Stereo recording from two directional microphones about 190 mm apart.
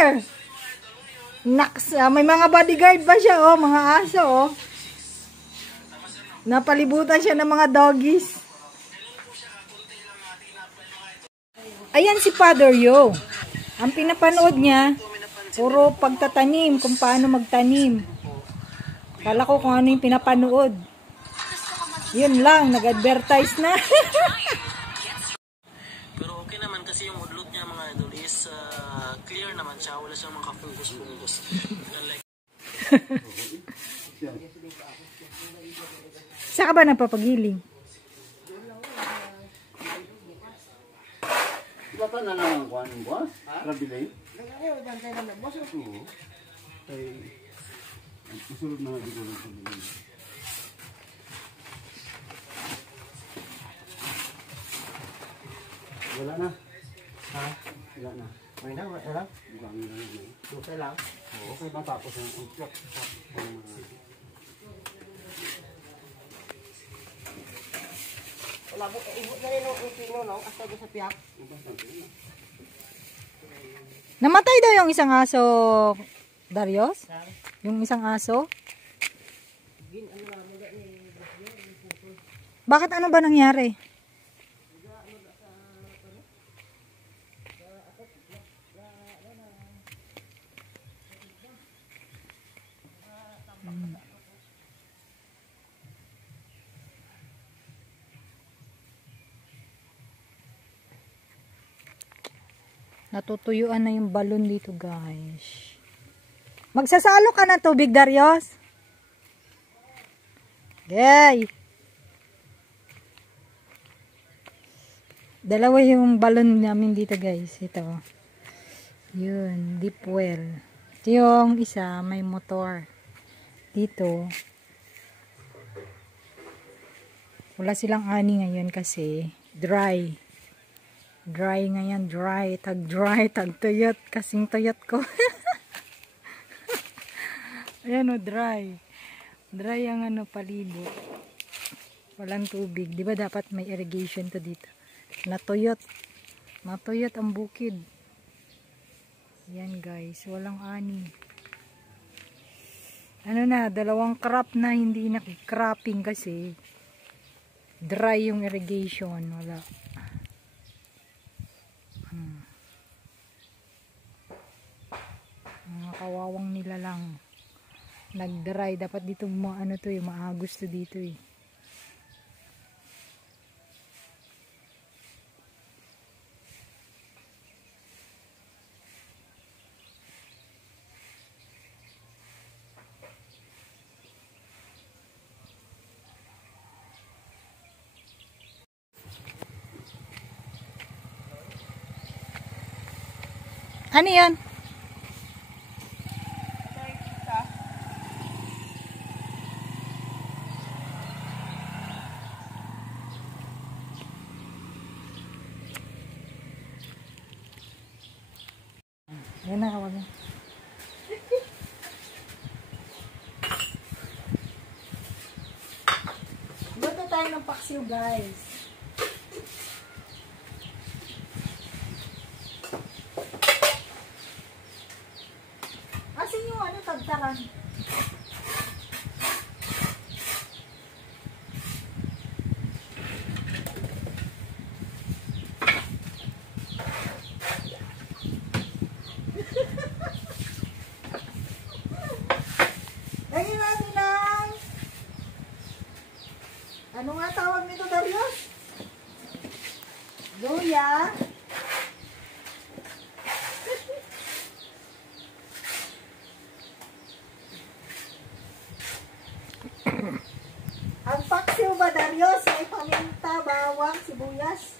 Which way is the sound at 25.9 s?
10° left (ahead or behind).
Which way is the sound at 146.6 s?
Centre (ahead or behind).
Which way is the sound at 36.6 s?
10° left (ahead or behind).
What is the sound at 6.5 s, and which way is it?
A woman's voice, centre (ahead or behind).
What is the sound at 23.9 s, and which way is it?
Speech, 5° right (ahead or behind).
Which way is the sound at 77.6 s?
10° right (ahead or behind).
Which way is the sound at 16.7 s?
10° left (ahead or behind).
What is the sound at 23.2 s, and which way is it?
Speech, 10° left (ahead or behind).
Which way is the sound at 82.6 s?
10° left (ahead or behind).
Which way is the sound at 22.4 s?
Centre (ahead or behind).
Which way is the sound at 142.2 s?
5° right (ahead or behind).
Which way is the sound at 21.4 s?
10° left (ahead or behind).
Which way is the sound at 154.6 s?
Centre (ahead or behind).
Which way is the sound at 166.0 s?
10° right (ahead or behind).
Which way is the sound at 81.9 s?
10° left (ahead or behind).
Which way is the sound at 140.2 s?
10° right (ahead or behind).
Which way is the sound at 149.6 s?
5° right (ahead or behind).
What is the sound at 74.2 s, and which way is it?
Speech, centre (ahead or behind).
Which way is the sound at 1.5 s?
Centre (ahead or behind).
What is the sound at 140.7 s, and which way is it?
Speech, 20° right (ahead or behind).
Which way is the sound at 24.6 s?
10° left (ahead or behind).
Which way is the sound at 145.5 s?
10° left (ahead or behind).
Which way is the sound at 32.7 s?
5° left (ahead or behind).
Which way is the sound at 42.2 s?
5° left (ahead or behind).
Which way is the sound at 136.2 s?
Centre (ahead or behind).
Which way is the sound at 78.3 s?
5° right (ahead or behind).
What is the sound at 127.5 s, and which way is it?
A man's voice, 5° right (ahead or behind).